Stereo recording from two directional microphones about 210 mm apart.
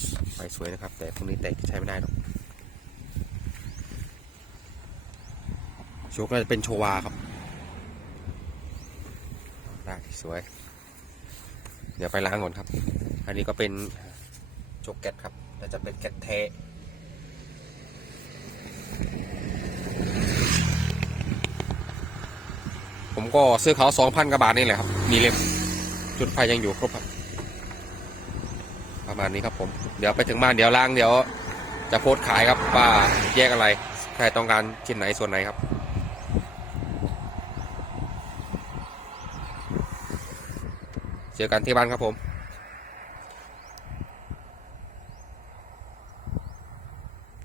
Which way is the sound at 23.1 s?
Centre (ahead or behind).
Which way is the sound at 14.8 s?
Centre (ahead or behind).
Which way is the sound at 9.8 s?
Centre (ahead or behind).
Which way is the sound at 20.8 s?
Centre (ahead or behind).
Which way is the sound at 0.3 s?
5° right (ahead or behind).